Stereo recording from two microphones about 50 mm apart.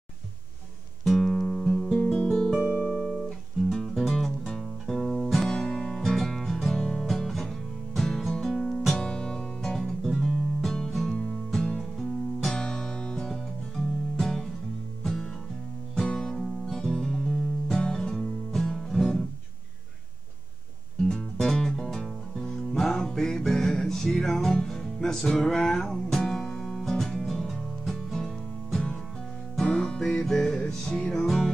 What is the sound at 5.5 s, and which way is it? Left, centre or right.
Music, centre.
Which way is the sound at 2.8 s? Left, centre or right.
Left.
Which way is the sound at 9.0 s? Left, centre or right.
Centre.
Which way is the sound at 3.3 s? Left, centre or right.
Centre.